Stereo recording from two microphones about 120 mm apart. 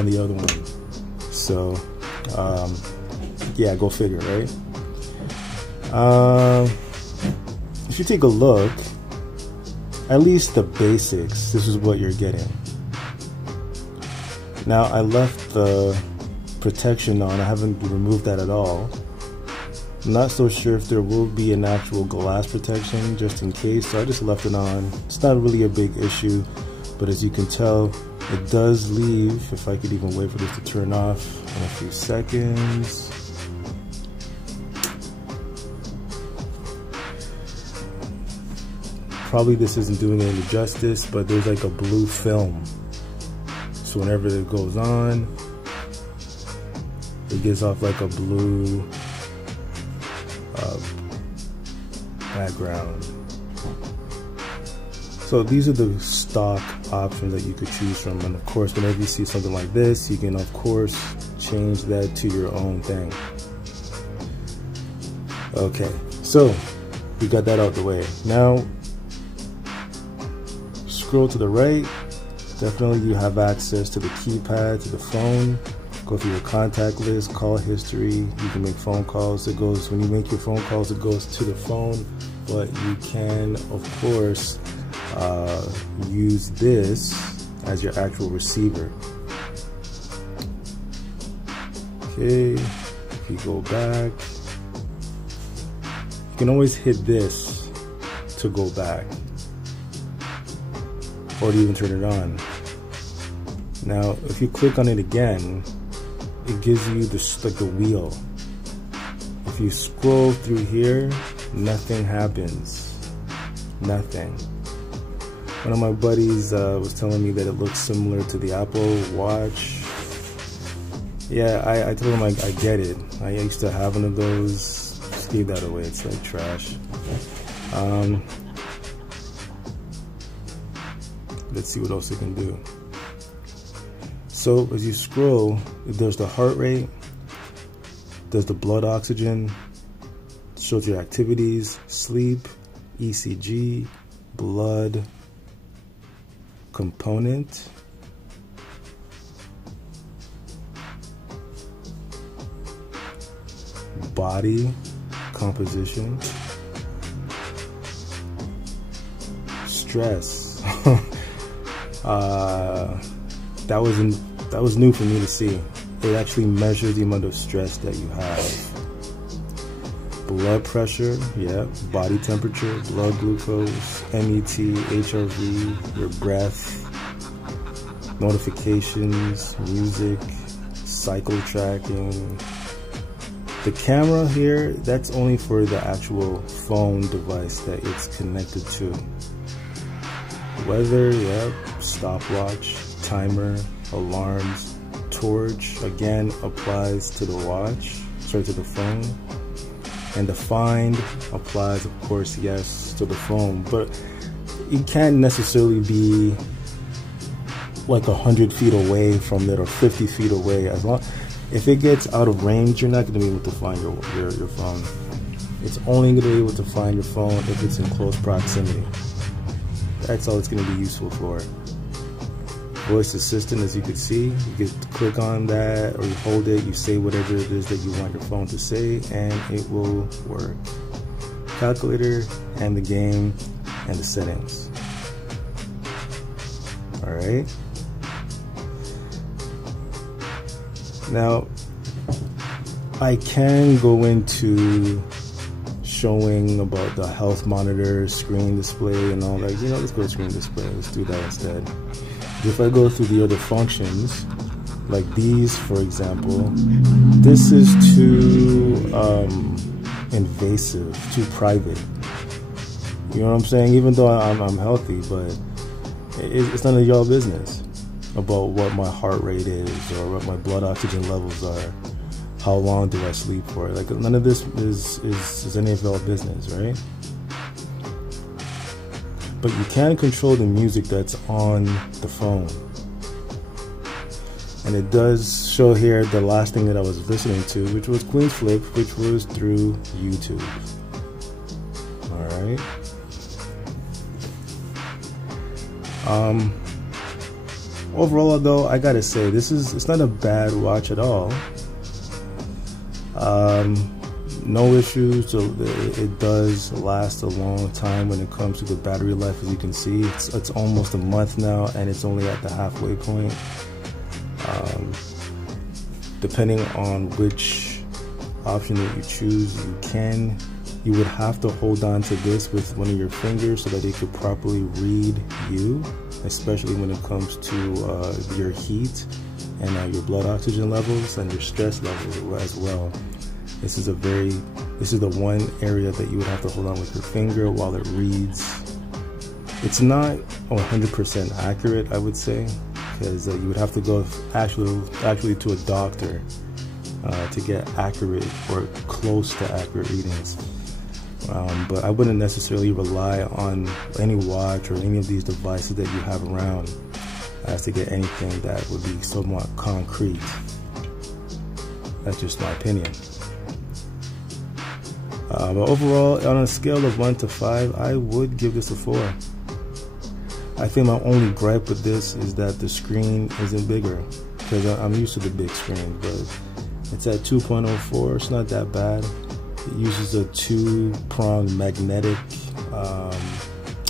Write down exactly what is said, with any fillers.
the other one. So, um, yeah, go figure, right? Um, if you take a look, at least the basics, this is what you're getting. Now, I left the protection on. I haven't removed that at all. I'm not so sure if there will be an actual glass protection just in case, so I just left it on. It's not really a big issue, but as you can tell, it does leave, if I could even wait for this to turn off in a few seconds. Probably this isn't doing any justice, but there's like a blue film. So whenever it goes on, it gives off like a blue uh, background. So these are the stock options that you could choose from, and of course whenever you see something like this, you can of course change that to your own thing. Okay, so we got that out the way. Now scroll to the right. Definitely you have access to the keypad, to the phone. Go through your contact list, call history. You can make phone calls. It goes, when you make your phone calls, it goes to the phone, but you can of course uh, use this as your actual receiver. Okay, if you go back, you can always hit this to go back, or to even turn it on. Now, if you click on it again, it gives you this like the wheel. If you scroll through here, nothing happens. Nothing. One of my buddies uh, was telling me that it looks similar to the Apple Watch. Yeah, I, I told him I, I get it. I used to have one of those. Just gave that away. It's like trash. Um, let's see what else it can do. So as you scroll, there's the heart rate, there's the blood oxygen, shows your activities, sleep, E C G, blood, component, body composition, stress. uh, that was in, that was new for me to see. It actually measures the amount of stress that you have. Blood pressure, yeah, body temperature, blood glucose, M E T, H R V, your breath, notifications, music, cycle tracking. The camera here, that's only for the actual phone device that it's connected to. Weather, yeah, stopwatch, timer, alarms, torch, again applies to the watch, sorry, to the phone. And the find applies, of course, yes, to the phone, but you can't necessarily be like a hundred feet away from it or fifty feet away. As long if it gets out of range, you're not going to be able to find your, your your phone. It's only going to be able to find your phone if it's in close proximity. That's all it's going to be useful for. Voice assistant, as you can see, you can click on that or you hold it, you say whatever it is that you want your phone to say, and it will work. Calculator and the game and the settings. Alright. Now, I can go into showing about the health monitor, screen display, and all that. You know, let's go to screen display. Let's do that instead. If I go through the other functions, like these, for example, this is too um, invasive, too private. You know what I'm saying? Even though I'm, I'm healthy, but it, it's none of y'all business about what my heart rate is or what my blood oxygen levels are. How long do I sleep for? Like, none of this is, is, is any of y'all business, right? But you can control the music that's on the phone. And it does show here the last thing that I was listening to, which was Queen's Flip, which was through YouTube. Alright. Um, overall though, I gotta say, this is, it's not a bad watch at all. Um, no issues, so it does last a long time when it comes to the battery life. As you can see, it's, it's almost a month now and it's only at the halfway point. Um, depending on which option that you choose, you can you would have to hold on to this with one of your fingers so that it could properly read you, especially when it comes to uh, your heat and uh, your blood oxygen levels and your stress levels as well. This is a very, this is the one area that you would have to hold on with your finger while it reads. It's not one hundred percent accurate, I would say, because uh, you would have to go actually, actually to a doctor uh, to get accurate or close to accurate readings. Um, but I wouldn't necessarily rely on any watch or any of these devices that you have around as to get anything that would be somewhat concrete. That's just my opinion. Uh, but overall, on a scale of one to five, I would give this a four. I think my only gripe with this is that the screen isn't bigger, because I'm used to the big screen, but it's at two point oh four, it's not that bad. It uses a two-prong magnetic um,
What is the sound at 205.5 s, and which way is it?
Speech, 20° left (ahead or behind).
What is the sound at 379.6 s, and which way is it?
Speech, centre (ahead or behind).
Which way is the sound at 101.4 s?
Centre (ahead or behind).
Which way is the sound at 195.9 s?
25° left (ahead or behind).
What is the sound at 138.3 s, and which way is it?
Speech, 25° left (ahead or behind).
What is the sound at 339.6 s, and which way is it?
Speech, centre (ahead or behind).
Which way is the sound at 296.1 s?
Centre (ahead or behind).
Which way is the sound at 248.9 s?
Centre (ahead or behind).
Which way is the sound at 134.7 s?
25° left (ahead or behind).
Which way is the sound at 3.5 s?
35° left (ahead or behind).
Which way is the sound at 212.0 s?
35° left (ahead or behind).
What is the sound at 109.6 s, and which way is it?
Speech, 20° left (ahead or behind).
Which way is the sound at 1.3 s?
25° left (ahead or behind).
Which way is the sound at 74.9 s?
Centre (ahead or behind).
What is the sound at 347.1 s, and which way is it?
Speech, centre (ahead or behind).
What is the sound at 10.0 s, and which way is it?
Speech, 35° left (ahead or behind).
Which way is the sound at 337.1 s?
20° left (ahead or behind).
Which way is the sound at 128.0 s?
Centre (ahead or behind).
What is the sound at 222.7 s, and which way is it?
Music, centre (ahead or behind).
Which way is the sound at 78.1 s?
Centre (ahead or behind).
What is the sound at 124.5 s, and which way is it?
Speech, 20° left (ahead or behind).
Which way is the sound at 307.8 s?
Centre (ahead or behind).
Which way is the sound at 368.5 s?
25° left (ahead or behind).